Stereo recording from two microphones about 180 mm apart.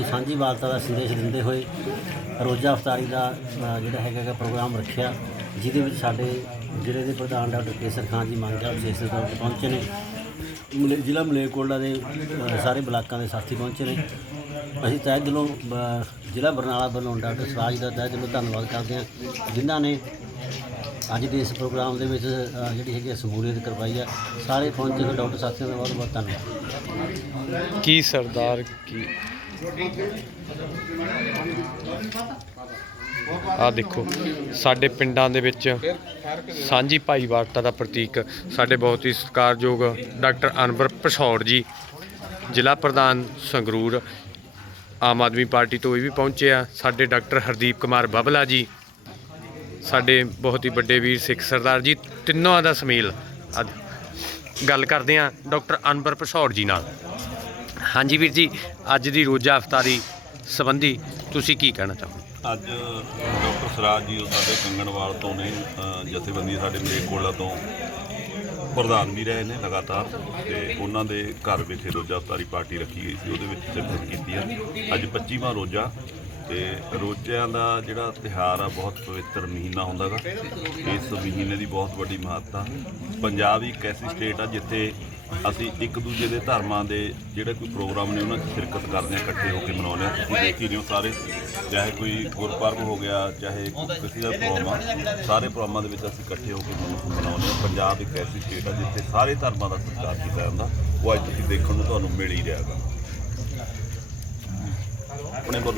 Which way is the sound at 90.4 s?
40° right (ahead or behind).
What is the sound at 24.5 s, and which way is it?
A man's voice, 30° right (ahead or behind).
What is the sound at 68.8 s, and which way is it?
Speech, 40° right (ahead or behind).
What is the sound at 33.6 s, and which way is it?
A man's voice, 5° right (ahead or behind).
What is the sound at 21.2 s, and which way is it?
A man's voice, 30° right (ahead or behind).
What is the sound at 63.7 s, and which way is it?
Speech, 35° right (ahead or behind).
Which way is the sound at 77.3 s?
40° right (ahead or behind).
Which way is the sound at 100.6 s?
55° right (ahead or behind).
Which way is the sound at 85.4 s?
40° right (ahead or behind).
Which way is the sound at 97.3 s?
40° right (ahead or behind).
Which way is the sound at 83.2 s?
45° right (ahead or behind).